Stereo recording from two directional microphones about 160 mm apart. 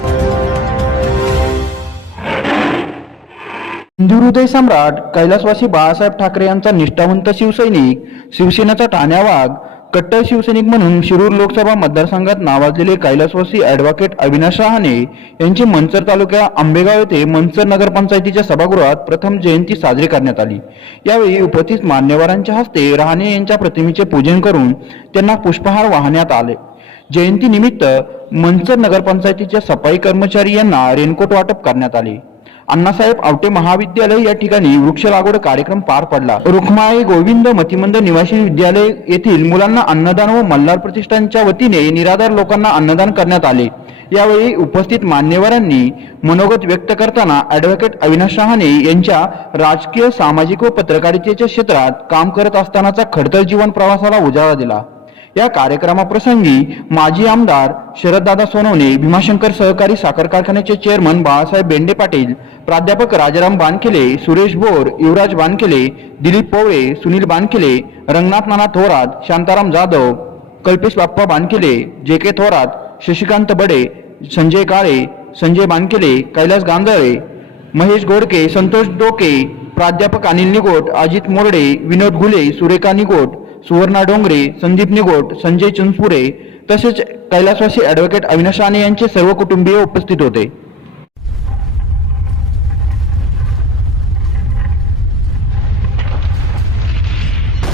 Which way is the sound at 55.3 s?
35° left (ahead or behind).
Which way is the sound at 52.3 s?
35° left (ahead or behind).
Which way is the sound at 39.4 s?
30° left (ahead or behind).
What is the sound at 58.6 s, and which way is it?
A man's voice, 35° left (ahead or behind).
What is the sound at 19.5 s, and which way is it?
A man's voice, 35° left (ahead or behind).